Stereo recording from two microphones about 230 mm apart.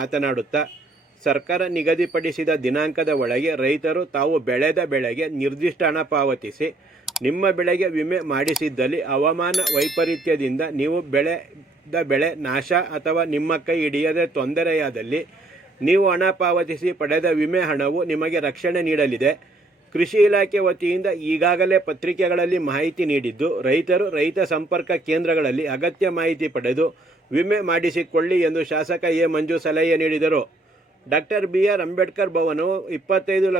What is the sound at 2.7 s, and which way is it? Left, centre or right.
A man's voice, right.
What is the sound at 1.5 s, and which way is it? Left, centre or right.
Bicycle bell, centre.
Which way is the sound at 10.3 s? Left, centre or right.
Right.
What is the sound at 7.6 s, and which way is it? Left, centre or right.
A man's voice, right.